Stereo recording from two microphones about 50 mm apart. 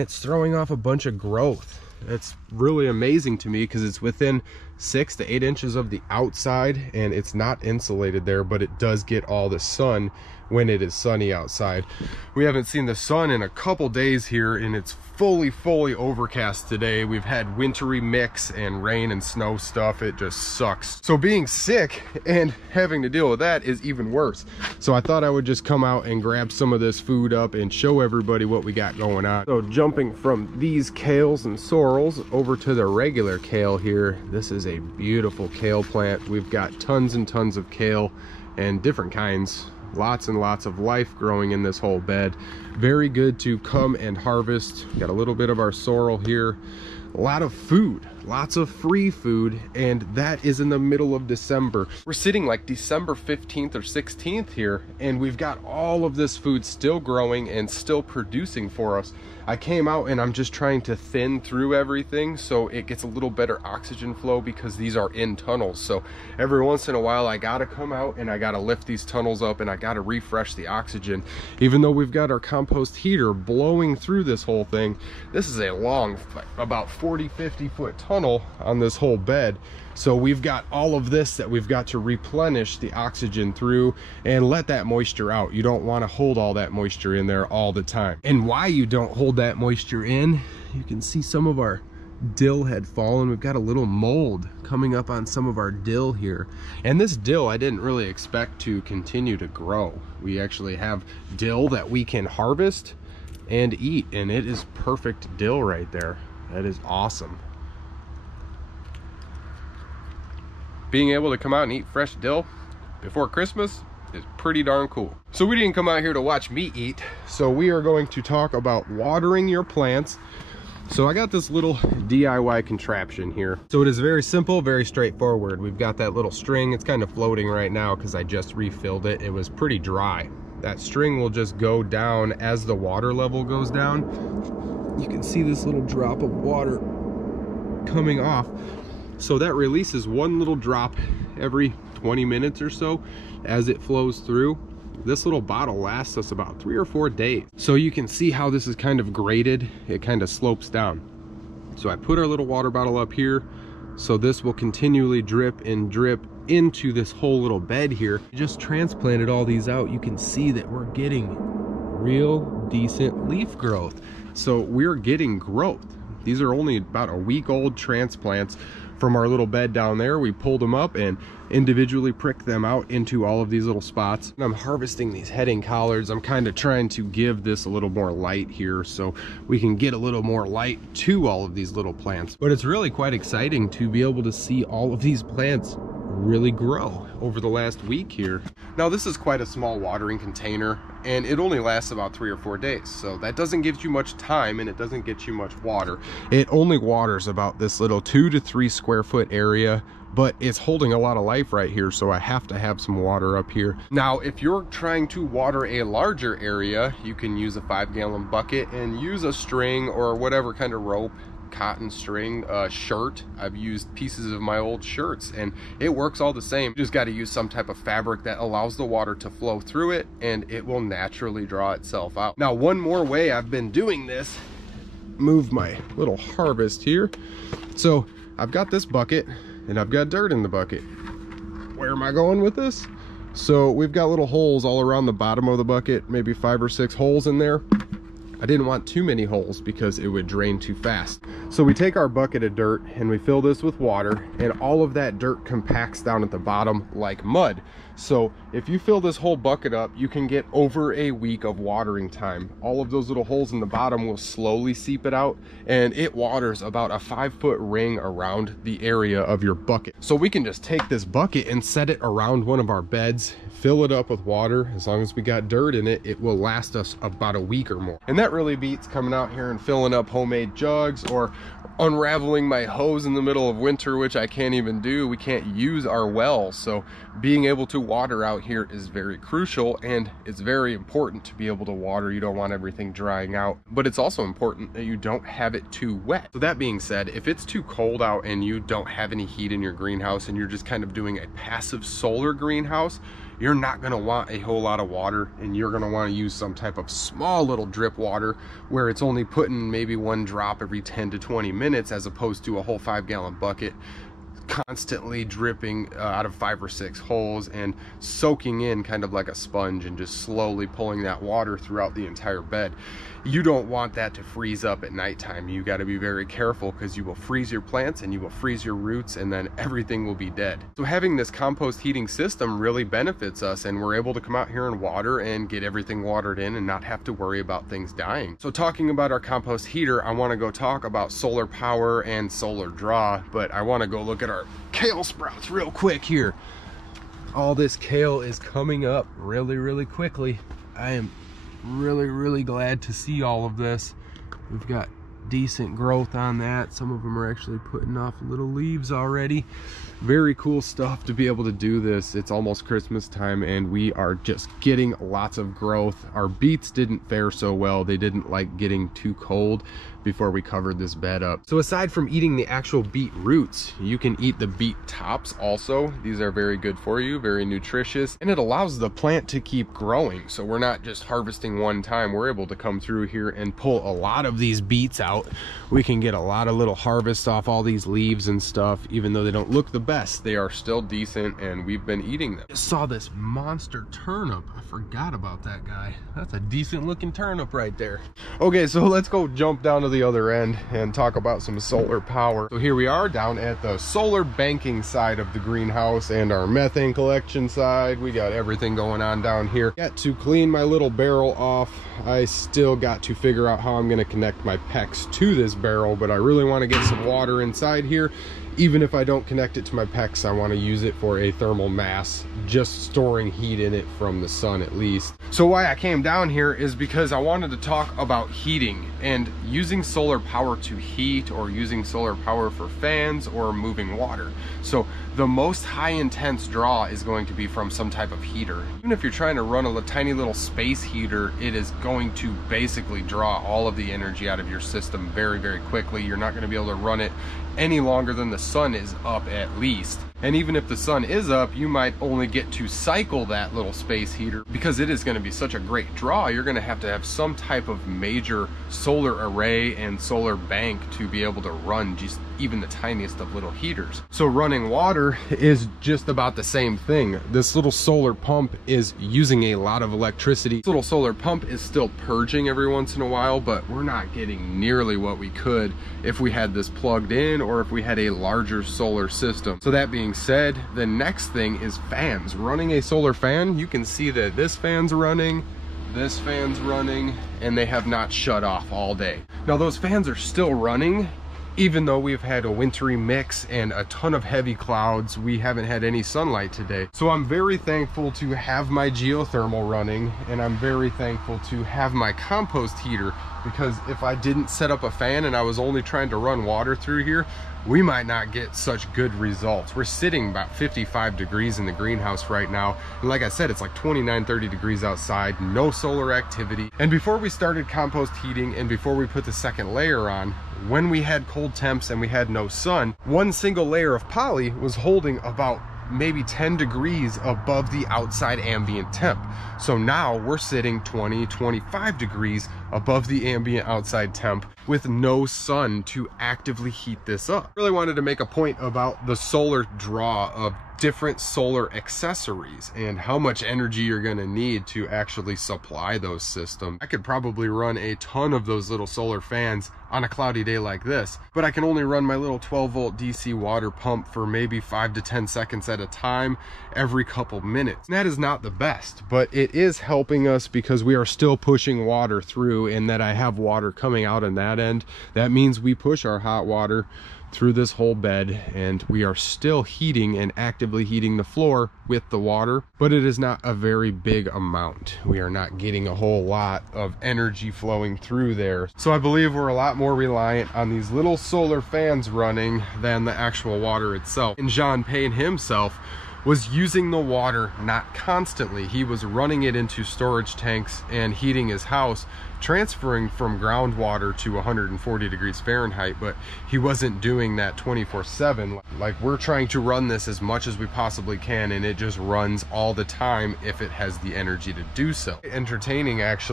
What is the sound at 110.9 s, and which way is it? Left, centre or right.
Speech, centre.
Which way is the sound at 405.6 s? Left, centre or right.
Left.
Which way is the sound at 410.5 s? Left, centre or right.
Left.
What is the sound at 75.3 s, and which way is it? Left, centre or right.
Speech, centre.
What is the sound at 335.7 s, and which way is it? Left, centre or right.
Speech, centre.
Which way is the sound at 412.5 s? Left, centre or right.
Left.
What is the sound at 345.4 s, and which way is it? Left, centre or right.
Speech, left.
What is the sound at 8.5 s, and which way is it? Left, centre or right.
Speech, left.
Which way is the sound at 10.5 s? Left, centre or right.
Left.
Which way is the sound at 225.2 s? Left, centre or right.
Left.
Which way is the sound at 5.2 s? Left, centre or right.
Left.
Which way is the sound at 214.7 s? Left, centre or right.
Centre.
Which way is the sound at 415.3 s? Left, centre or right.
Left.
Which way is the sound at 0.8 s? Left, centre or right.
Centre.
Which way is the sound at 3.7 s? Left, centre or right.
Centre.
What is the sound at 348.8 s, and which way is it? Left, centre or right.
Speech, left.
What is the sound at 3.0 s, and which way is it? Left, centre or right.
Speech, left.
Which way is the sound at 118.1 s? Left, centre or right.
Left.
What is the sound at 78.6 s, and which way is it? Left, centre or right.
Speech, centre.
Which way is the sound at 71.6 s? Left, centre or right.
Left.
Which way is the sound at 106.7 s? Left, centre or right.
Left.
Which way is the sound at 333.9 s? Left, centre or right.
Centre.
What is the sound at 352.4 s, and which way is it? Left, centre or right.
Speech, left.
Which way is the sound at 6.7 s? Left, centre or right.
Left.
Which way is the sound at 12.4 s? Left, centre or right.
Centre.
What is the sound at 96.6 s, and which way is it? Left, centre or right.
Speech, left.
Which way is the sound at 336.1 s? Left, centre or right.
Left.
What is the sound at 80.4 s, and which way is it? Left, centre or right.
Speech, left.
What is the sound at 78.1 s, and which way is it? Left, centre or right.
Speech, centre.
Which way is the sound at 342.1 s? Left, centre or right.
Left.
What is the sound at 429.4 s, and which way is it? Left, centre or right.
Speech, centre.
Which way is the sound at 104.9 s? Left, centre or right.
Left.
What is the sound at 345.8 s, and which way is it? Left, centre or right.
Speech, left.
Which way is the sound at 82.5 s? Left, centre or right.
Left.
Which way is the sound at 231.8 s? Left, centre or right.
Left.